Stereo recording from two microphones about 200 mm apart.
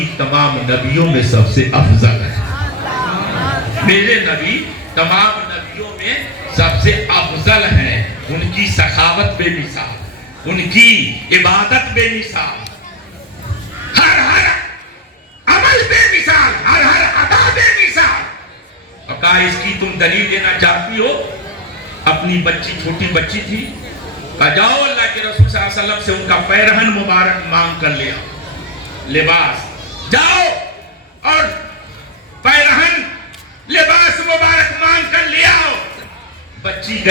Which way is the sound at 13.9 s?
55° left (ahead or behind).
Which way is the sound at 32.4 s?
55° left (ahead or behind).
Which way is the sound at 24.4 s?
55° left (ahead or behind).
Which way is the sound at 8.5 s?
55° left (ahead or behind).